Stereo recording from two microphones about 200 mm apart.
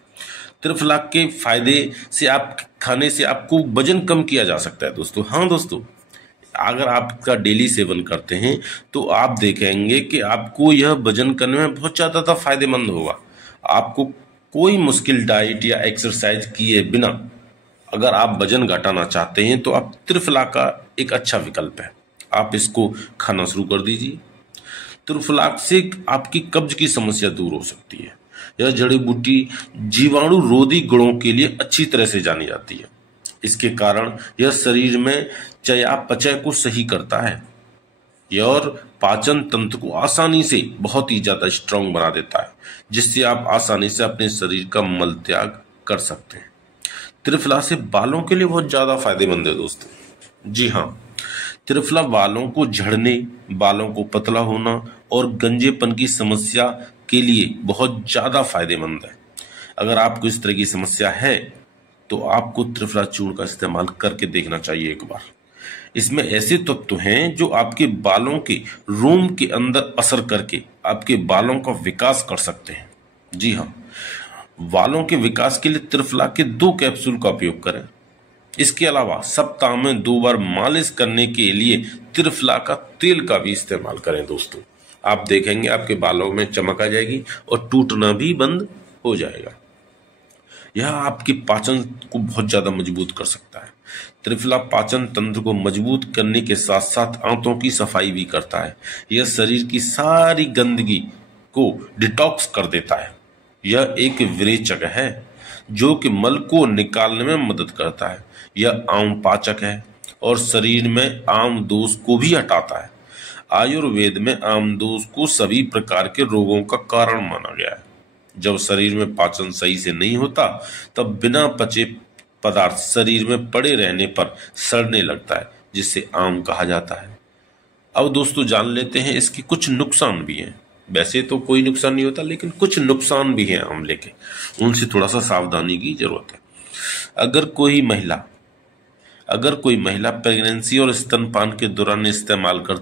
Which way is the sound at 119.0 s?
5° right (ahead or behind).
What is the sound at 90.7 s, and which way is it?
A man's voice, 10° right (ahead or behind).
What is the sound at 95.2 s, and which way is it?
A man's voice, 5° right (ahead or behind).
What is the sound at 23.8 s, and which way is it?
Speech, 10° right (ahead or behind).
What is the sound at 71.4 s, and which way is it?
A man's voice, 10° right (ahead or behind).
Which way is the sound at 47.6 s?
10° right (ahead or behind).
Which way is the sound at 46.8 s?
10° right (ahead or behind).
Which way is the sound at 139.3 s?
10° right (ahead or behind).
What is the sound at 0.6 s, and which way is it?
Speech, 10° right (ahead or behind).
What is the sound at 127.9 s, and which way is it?
A man's voice, centre (ahead or behind).